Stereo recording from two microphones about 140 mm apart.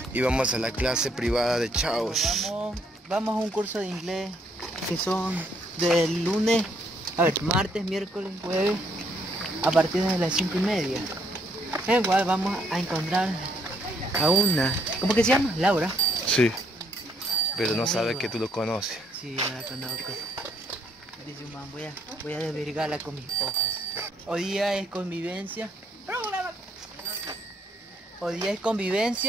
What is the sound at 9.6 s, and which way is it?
Speech, 10° right (ahead or behind).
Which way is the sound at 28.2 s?
5° right (ahead or behind).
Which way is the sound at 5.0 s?
5° left (ahead or behind).